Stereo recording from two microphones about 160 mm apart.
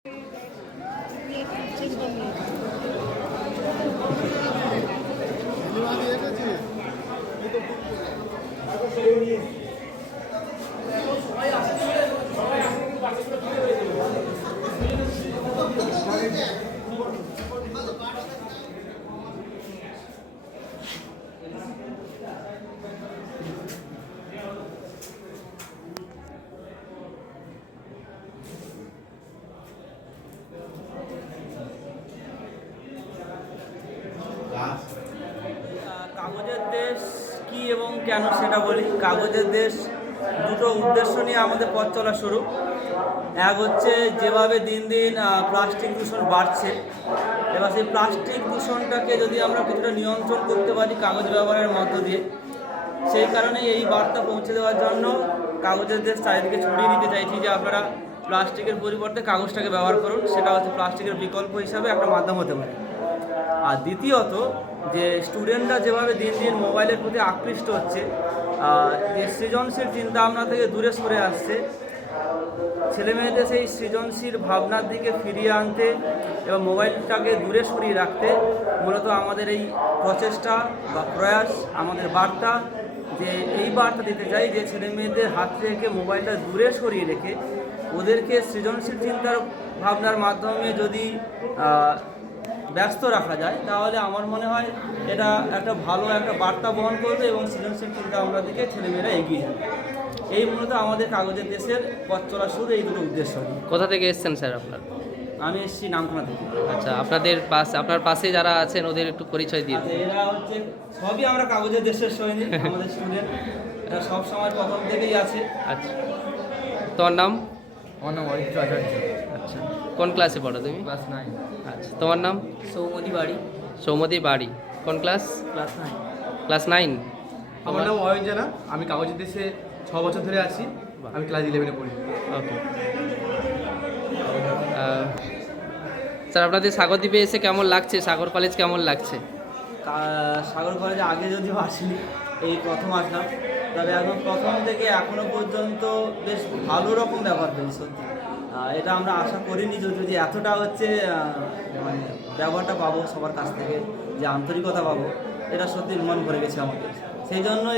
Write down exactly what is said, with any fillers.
কাগজের দেশ কি এবং কেন সেটা বলি। কাগজের দেশ দুটো উদ্দেশ্য নিয়ে আমাদের পথ চলা শুরু। এক হচ্ছে যেভাবে দিন দিন প্লাস্টিক দূষণ বাড়ছে, এবার সেই প্লাস্টিক দূষণটাকে যদি আমরা কিছুটা নিয়ন্ত্রণ করতে পারি কাগজ ব্যবহারের মধ্য দিয়ে, সেই কারণে এই বার্তা পৌঁছে দেওয়ার জন্য কাগজের দেশ চারিদিকে ছড়িয়ে দিতে চাইছি যে আপনারা প্লাস্টিকের পরিবর্তে কাগজটাকে ব্যবহার করুন। সেটা হচ্ছে প্লাস্টিকের বিকল্প হিসাবে একটা মাধ্যম হতে পারে। আর দ্বিতীয়ত যে স্টুডেন্টরা যেভাবে দিন দিন মোবাইলের প্রতি আকৃষ্ট হচ্ছে, যে সৃজনশীল চিন্তা ভাবনা থেকে দূরে সরে আসছে, ছেলেমেয়েদের সেই সৃজনশীল ভাবনার দিকে ফিরিয়ে আনতে এবং মোবাইলটাকে দূরে সরিয়ে রাখতে মূলত আমাদের এই প্রচেষ্টা বা প্রয়াস, আমাদের বার্তা, যে এই বার্তা দিতে চাই যে ছেলেমেয়েদের হাত থেকে মোবাইলটা দূরে সরিয়ে রেখে ওদেরকে সৃজনশীল চিন্তার ভাবনার মাধ্যমে যদি ব্যস্ত রাখা যায় তাহলে আমার মনে হয় এটা একটা ভালো একটা বার্তা বহন করবে এবং সৃজনশীল চিন্তা আমরা দিকে ছেলেমেয়েরা এগিয়ে যাবে। এই মূলত আমাদের কাগজের দেশের পথ চলা শুরু এই দুটো উদ্দেশ্য। কোথা থেকে এসেছেন স্যার আপনার? আমি এসেছি নামখানা থেকে। আচ্ছা, আপনাদের পাশ আপনার পাশে যারা আছেন ওদের একটু পরিচয় দিন। এরা হচ্ছে সবই আমরা কাগজের দেশের সৈনিক, আমাদের স্টুডেন্ট, এরা সব সময় প্রথম থেকেই আছে। আচ্ছা, তোমার নাম? আমার নাম অরিত্র আচার্য। আচ্ছা, কোন ক্লাসে পড়ো তুমি? Class nine. আচ্ছা, তোমার নাম? সৌমতি বাড়ি। সৌমতি বাড়ি, কোন class? Class nine. Class nine. আমার নাম অয়ঞ্জনা, আমি কাগজের দেশে ছ বছর ধরে আছি, আমি ক্লাস ইলেভেনে পড়ি। ওকে স্যার, আপনাদের সাগরদ্বীপে এসে কেমন লাগছে? সাগর কলেজ কেমন লাগছে? সাগর কলেজে আগে যদিও আসিনি, এই প্রথম আসলাম, তবে এখন প্রথম থেকে এখনও পর্যন্ত বেশ ভালো রকম ব্যবহার পেয়েছি। সত্যি এটা আমরা আশা করিনি যদি এতটা হচ্ছে মানে ব্যবহারটা পাবো সবার কাছ থেকে, যে আন্তরিকতা পাবো, এটা সত্যি মন ভরে গেছে আমাদের। সেই জন্য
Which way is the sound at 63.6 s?
10° left (ahead or behind).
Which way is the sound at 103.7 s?
5° left (ahead or behind).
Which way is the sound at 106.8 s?
Centre (ahead or behind).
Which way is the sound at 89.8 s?
15° left (ahead or behind).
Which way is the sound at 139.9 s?
20° left (ahead or behind).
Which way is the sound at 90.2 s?
15° left (ahead or behind).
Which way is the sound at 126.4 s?
5° left (ahead or behind).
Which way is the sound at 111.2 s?
40° left (ahead or behind).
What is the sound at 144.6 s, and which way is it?
A man's voice, 15° left (ahead or behind).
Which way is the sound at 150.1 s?
15° left (ahead or behind).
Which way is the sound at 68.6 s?
10° left (ahead or behind).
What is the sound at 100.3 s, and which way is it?
A man's voice, 15° left (ahead or behind).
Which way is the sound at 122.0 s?
5° left (ahead or behind).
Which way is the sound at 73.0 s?
15° left (ahead or behind).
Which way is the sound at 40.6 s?
15° left (ahead or behind).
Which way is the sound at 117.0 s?
5° left (ahead or behind).